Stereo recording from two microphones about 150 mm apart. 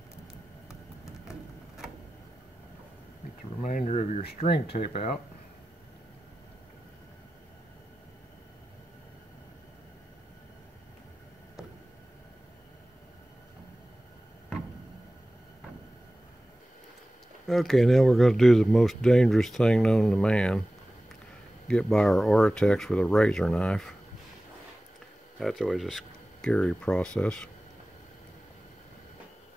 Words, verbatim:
Get the remainder of your string tape out. Okay, now we're going to do the most dangerous thing known to man. Get by our Oratex with a razor knife. That's always a scary process.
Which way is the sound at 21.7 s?
5° left (ahead or behind).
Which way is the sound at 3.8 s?
50° left (ahead or behind).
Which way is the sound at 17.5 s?
Centre (ahead or behind).